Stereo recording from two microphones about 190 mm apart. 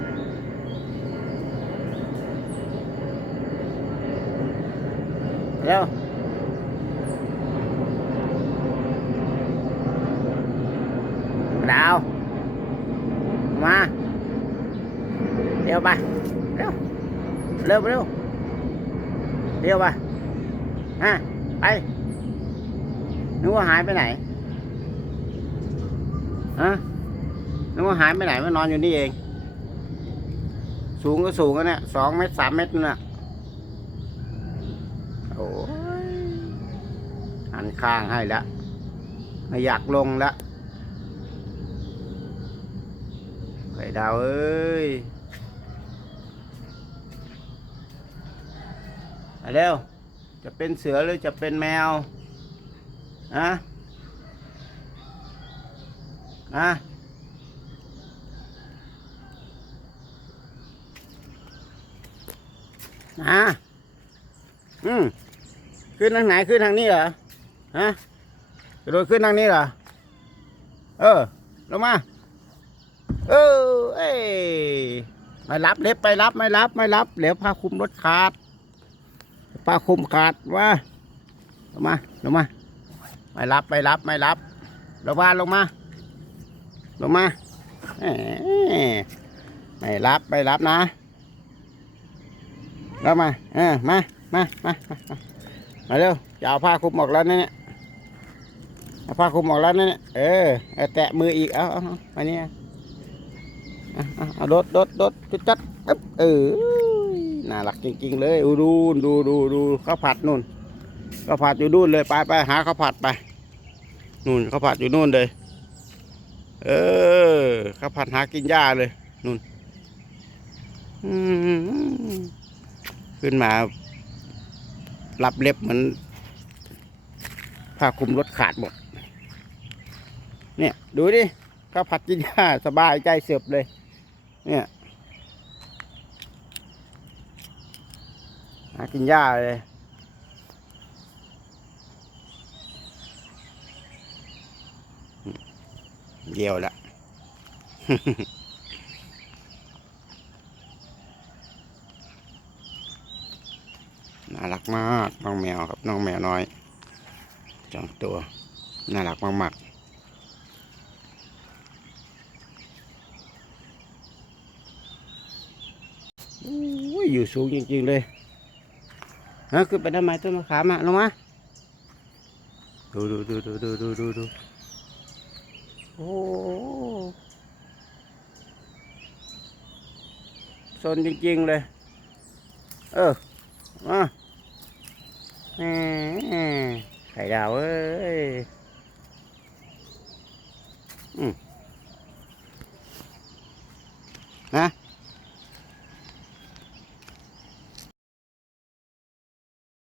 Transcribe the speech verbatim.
Hello.ดาวมาเร็วไปเร็วเร็วเร็วเร็วไปฮะไปนึกว่าหายไปไหนฮะนึกว่าหายไปไหนมานอนอยู่นี่เองสูงก็สูงกันเนี่ยสองเมตรสามเมตรน่ะโอ้ยหันข้างให้แล้วไม่อยากลงแล้วไข่ดาวเอ้ยมาเร็วจะเป็นเสือหรือจะเป็นแมวอะอะอะอืมขึ้นทางไหนขึ้นทางนี้เหรอฮะจะโดดขึ้นทางนี้เหรอเออลงมาเออเอ้ยไม่รับเล็บไปรับไม่รับไม่รับเดี๋ยวผ้าคลุมรถขาดผ้าคลุมขาดว่าลงมาลงมาไม่รับไม่รับไม่รับลงมาลงมาลงมาไม่รับไม่รับนะแล้วมาเออมามามามาเร็วจะเอาผ้าคลุมออกแล้วเนี่ยเอาผ้าคลุมออกแล้วเนี่ยเออแตะมืออีกเอาเอาอันนี้เอาโดดโดดโดดจุดจัดเออน่ารักจริงๆเลยดูดูดูดูข้าวผัดนู่นข้าวผัดอยู่นู่นเลยไปไปหาข้าวผัดไปนู่นข้าวผัดอยู่นู่นเลยเออข้าวผัดหากินหญ้าเลยนู่นขึ้นมารับเล็บเหมือนผ้าคลุมรถขาดหมดเนี่ยดูดิข้าวผัดกินหญ้าสบายใจเสือบเลยเนี่ยหากินหญ้าเลยเดียวละน่ารักมากน้องแมวครับน้องแมวน้อยสองตัวน่ารักมากๆอยู่สูงจริงๆเลยฮะขึ้นไปทำไมต้นมะขามอ่ะลงมาดูดูดูดูดูดูดูดูโอ้สนจริงๆเลยเออมาไข่ดาวเอ้ยอืมนะ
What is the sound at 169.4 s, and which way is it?
Speech, 25° left (ahead or behind).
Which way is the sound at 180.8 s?
5° left (ahead or behind).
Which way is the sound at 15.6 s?
15° left (ahead or behind).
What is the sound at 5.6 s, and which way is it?
Speech, 15° left (ahead or behind).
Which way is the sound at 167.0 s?
15° left (ahead or behind).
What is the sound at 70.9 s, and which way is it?
Speech, 20° left (ahead or behind).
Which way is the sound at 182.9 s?
15° left (ahead or behind).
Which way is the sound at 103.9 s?
25° left (ahead or behind).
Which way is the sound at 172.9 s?
10° left (ahead or behind).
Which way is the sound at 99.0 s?
20° left (ahead or behind).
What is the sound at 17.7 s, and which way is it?
Speech, 15° left (ahead or behind).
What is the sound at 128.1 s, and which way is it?
Speech, 20° left (ahead or behind).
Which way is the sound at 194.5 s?
5° left (ahead or behind).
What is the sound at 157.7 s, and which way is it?
Speech, 5° right (ahead or behind).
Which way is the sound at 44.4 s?
10° right (ahead or behind).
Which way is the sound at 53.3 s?
5° right (ahead or behind).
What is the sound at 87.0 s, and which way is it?
Speech, 25° left (ahead or behind).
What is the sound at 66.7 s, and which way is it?
Speech, 25° left (ahead or behind).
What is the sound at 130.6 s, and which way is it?
Speech, 25° left (ahead or behind).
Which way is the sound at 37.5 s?
10° right (ahead or behind).